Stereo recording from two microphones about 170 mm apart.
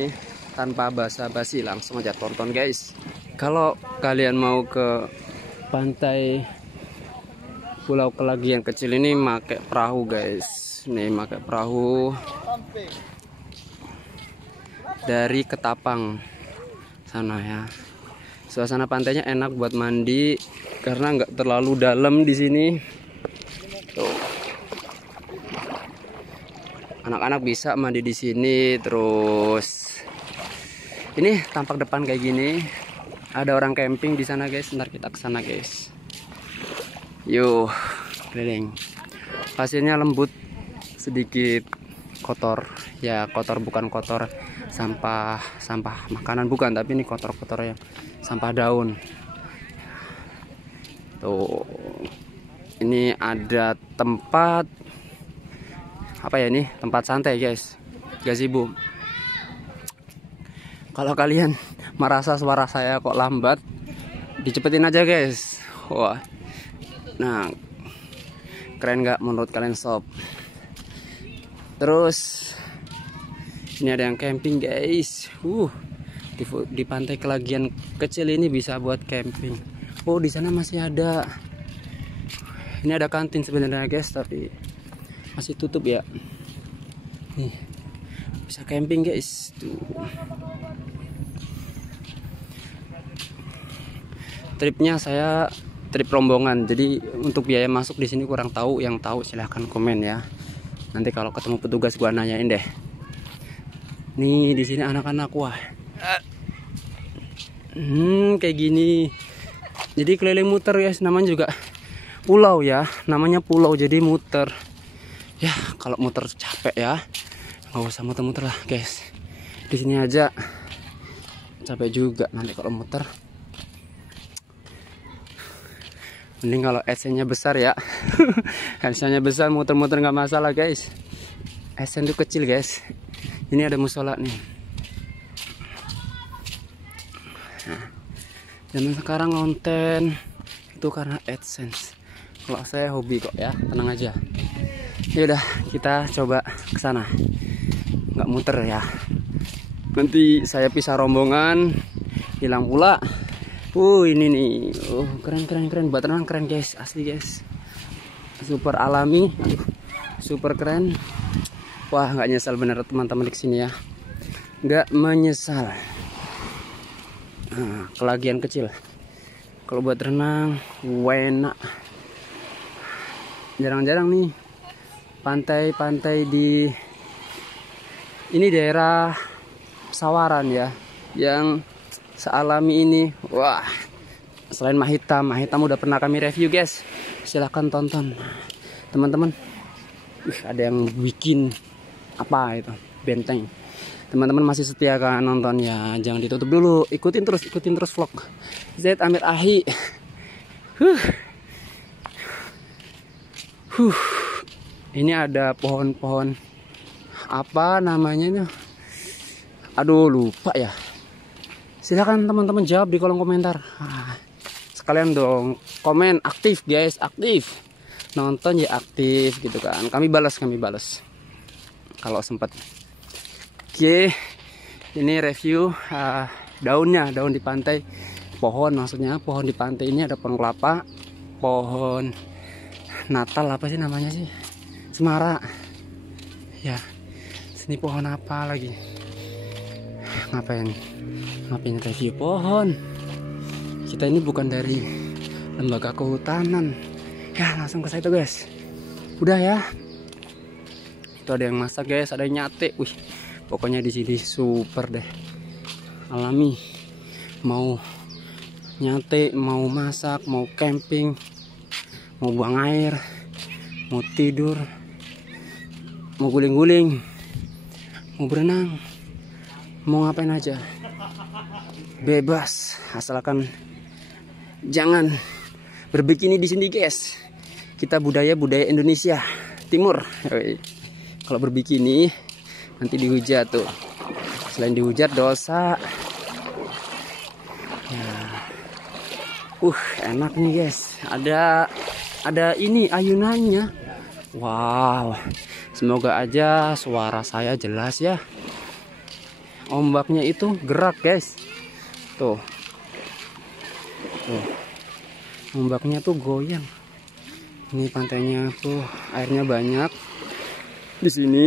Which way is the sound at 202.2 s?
10° left (ahead or behind).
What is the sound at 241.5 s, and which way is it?
Speech, 30° left (ahead or behind).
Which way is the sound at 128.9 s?
30° left (ahead or behind).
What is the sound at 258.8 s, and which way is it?
Speech, 25° left (ahead or behind).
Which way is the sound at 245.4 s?
30° left (ahead or behind).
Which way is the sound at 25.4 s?
5° left (ahead or behind).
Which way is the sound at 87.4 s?
35° left (ahead or behind).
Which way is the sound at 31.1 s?
Centre (ahead or behind).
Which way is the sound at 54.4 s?
5° left (ahead or behind).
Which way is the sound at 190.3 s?
10° left (ahead or behind).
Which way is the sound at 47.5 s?
20° left (ahead or behind).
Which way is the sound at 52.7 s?
5° left (ahead or behind).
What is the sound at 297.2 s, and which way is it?
Speech, 15° left (ahead or behind).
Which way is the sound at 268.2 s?
Centre (ahead or behind).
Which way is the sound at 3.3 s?
Centre (ahead or behind).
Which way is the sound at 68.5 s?
5° left (ahead or behind).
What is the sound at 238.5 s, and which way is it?
Music, 20° left (ahead or behind).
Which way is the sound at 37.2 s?
5° left (ahead or behind).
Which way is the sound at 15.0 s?
Centre (ahead or behind).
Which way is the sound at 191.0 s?
35° left (ahead or behind).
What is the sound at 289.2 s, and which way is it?
Duck, 10° left (ahead or behind).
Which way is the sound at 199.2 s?
30° left (ahead or behind).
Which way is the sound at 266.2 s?
25° left (ahead or behind).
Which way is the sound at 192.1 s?
20° left (ahead or behind).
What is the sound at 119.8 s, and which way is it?
Speech, 10° left (ahead or behind).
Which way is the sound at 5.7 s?
40° left (ahead or behind).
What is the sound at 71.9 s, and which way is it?
Speech, 20° left (ahead or behind).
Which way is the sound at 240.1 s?
20° left (ahead or behind).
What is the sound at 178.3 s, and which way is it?
Speech, 5° left (ahead or behind).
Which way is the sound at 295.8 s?
Centre (ahead or behind).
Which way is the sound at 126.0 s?
15° left (ahead or behind).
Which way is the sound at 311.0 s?
15° left (ahead or behind).